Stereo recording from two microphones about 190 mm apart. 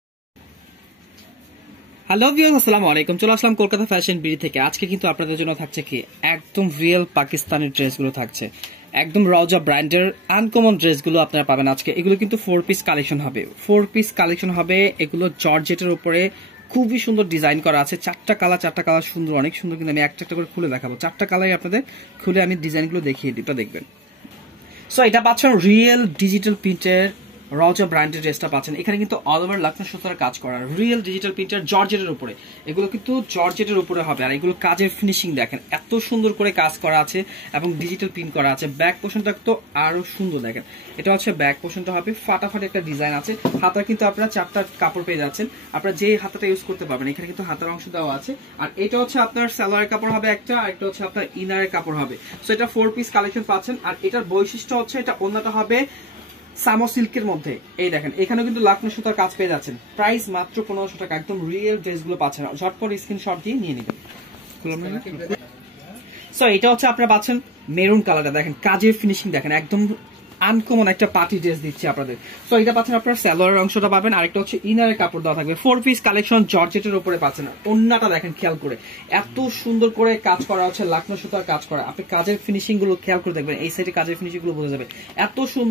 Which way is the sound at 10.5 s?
55° right (ahead or behind).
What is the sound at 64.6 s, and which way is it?
Speech, 65° right (ahead or behind).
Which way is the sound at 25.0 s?
55° right (ahead or behind).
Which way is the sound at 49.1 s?
60° right (ahead or behind).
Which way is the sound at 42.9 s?
50° right (ahead or behind).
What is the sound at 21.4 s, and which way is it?
Speech, 60° right (ahead or behind).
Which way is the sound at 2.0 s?
55° right (ahead or behind).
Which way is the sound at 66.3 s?
45° right (ahead or behind).